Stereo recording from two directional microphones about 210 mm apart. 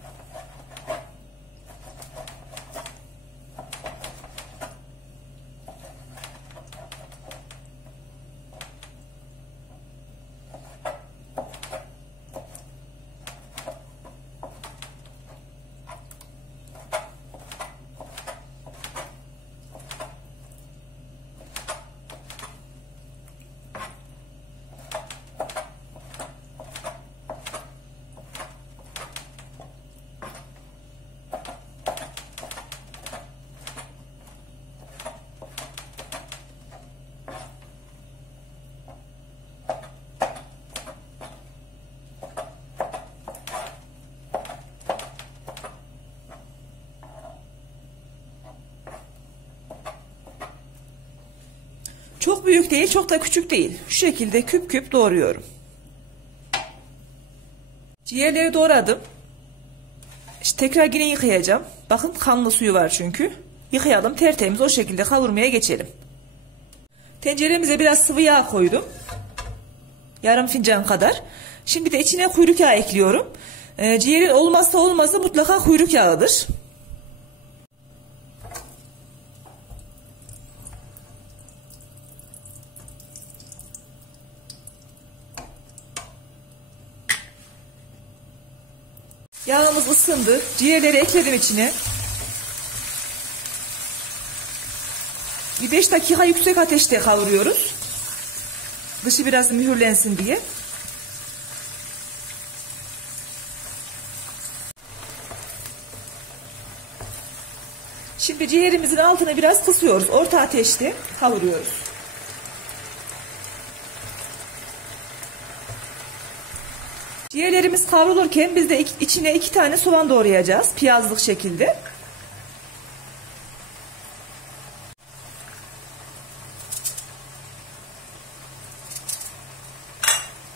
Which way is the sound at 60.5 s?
50° right (ahead or behind).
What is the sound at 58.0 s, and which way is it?
A woman's voice, 45° right (ahead or behind).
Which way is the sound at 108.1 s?
40° right (ahead or behind).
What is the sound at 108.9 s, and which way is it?
A woman's voice, 40° right (ahead or behind).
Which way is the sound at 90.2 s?
50° right (ahead or behind).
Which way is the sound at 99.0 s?
45° right (ahead or behind).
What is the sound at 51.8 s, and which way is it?
A woman's voice, 35° right (ahead or behind).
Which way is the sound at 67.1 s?
35° right (ahead or behind).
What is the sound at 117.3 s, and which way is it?
A woman's voice, 45° right (ahead or behind).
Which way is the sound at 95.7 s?
45° right (ahead or behind).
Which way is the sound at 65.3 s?
45° right (ahead or behind).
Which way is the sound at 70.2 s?
45° right (ahead or behind).